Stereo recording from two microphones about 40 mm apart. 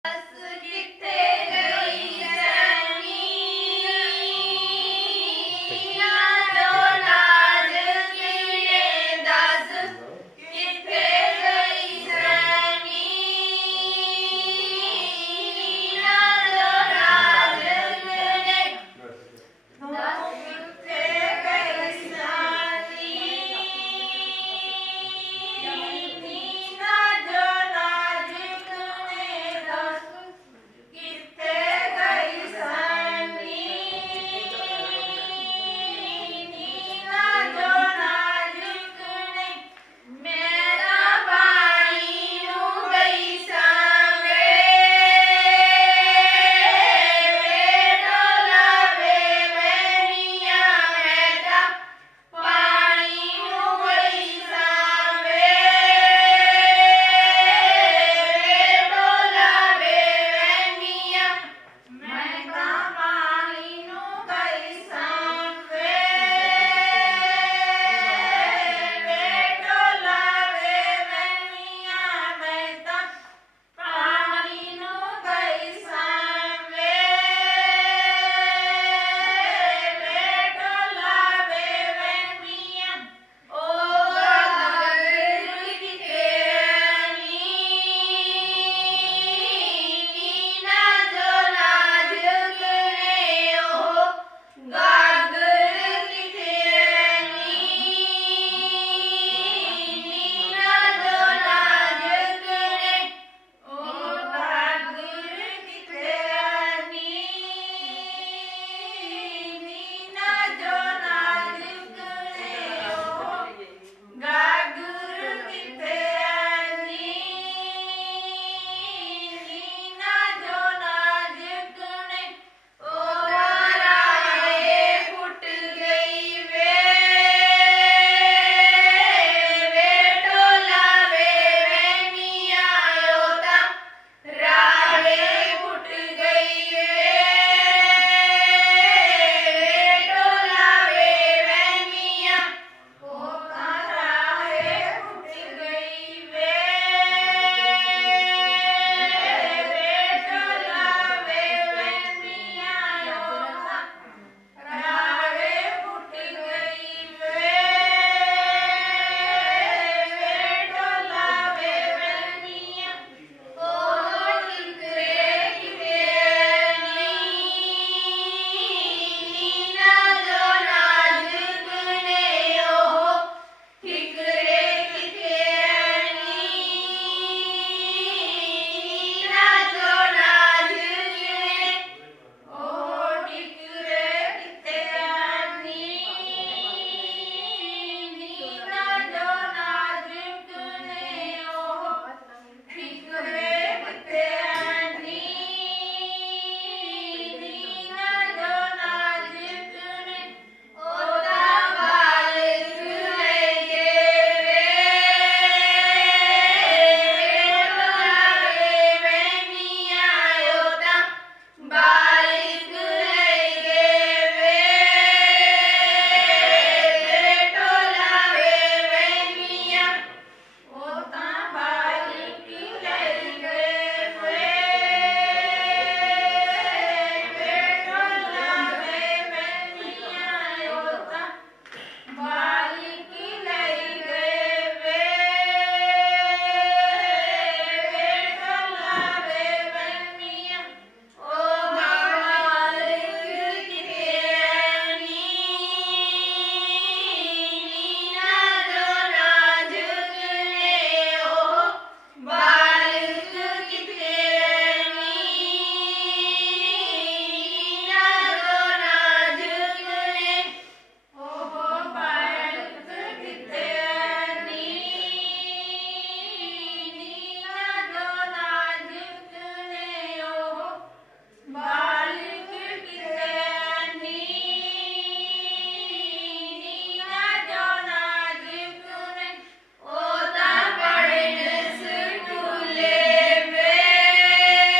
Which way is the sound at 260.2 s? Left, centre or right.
Centre.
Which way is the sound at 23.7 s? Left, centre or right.
Centre.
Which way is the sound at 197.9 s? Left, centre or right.
Centre.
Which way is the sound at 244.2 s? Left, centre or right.
Centre.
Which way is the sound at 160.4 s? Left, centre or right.
Centre.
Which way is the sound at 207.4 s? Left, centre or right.
Centre.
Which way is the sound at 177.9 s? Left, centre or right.
Centre.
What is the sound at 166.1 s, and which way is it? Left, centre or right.
Music, centre.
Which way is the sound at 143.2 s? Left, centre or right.
Centre.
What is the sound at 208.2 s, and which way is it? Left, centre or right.
Chant, centre.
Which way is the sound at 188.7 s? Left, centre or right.
Centre.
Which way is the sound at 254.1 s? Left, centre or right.
Centre.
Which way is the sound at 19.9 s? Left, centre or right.
Centre.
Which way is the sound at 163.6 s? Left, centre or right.
Centre.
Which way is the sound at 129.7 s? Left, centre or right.
Centre.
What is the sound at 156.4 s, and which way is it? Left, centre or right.
Chant, centre.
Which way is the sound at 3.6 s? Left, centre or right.
Centre.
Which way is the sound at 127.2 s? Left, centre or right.
Centre.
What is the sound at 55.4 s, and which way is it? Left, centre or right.
Female singing, centre.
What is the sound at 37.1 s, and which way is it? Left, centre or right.
Child singing, centre.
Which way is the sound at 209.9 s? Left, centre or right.
Centre.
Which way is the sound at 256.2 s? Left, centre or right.
Centre.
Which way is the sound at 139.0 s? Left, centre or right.
Centre.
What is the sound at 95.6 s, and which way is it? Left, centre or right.
Music, centre.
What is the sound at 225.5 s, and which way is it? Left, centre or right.
Choir, centre.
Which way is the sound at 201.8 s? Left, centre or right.
Centre.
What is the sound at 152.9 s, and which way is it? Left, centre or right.
Singing, centre.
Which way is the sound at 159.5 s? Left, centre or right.
Centre.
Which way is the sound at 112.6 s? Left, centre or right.
Centre.